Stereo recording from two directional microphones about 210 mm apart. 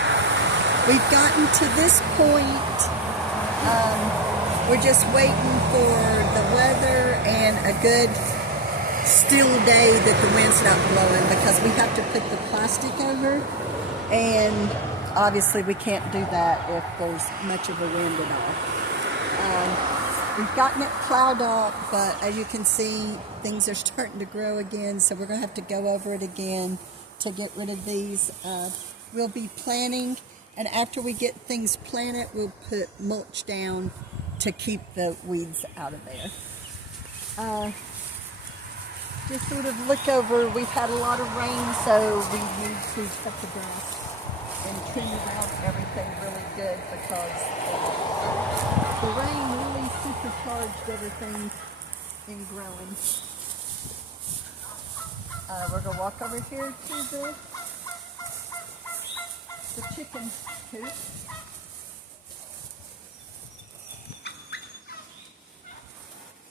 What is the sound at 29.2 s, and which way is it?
Speech, 50° right (ahead or behind).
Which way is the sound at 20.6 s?
10° right (ahead or behind).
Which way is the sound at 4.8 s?
55° right (ahead or behind).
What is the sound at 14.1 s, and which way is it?
Speech, 40° right (ahead or behind).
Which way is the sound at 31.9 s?
60° right (ahead or behind).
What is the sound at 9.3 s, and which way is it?
Speech, 60° right (ahead or behind).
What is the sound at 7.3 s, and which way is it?
Speech, 55° right (ahead or behind).